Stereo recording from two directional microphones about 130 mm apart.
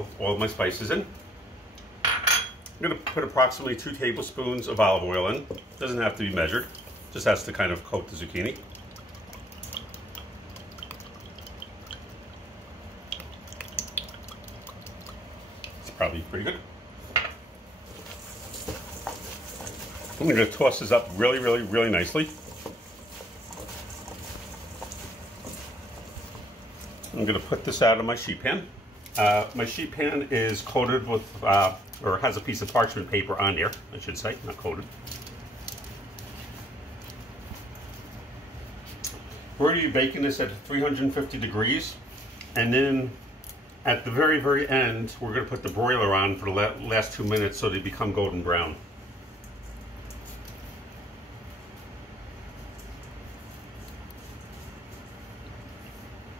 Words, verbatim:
all my spices in. I'm going to put approximately two tablespoons of olive oil in. Doesn't have to be measured, just has to kind of coat the zucchini. It's probably pretty good. I'm going to toss this up really, really, really nicely. I'm going to put this out of my sheet pan. Uh, my sheet pan is coated with, uh, or has a piece of parchment paper on there, I should say, not coated. We're going to be baking this at three hundred fifty degrees, and then at the very, very end, we're going to put the broiler on for the last two minutes so they become golden brown.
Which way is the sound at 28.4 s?
10° left (ahead or behind).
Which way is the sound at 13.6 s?
15° left (ahead or behind).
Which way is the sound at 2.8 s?
20° left (ahead or behind).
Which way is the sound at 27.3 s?
30° left (ahead or behind).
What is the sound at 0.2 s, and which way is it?
Speech, 10° left (ahead or behind).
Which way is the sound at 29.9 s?
15° left (ahead or behind).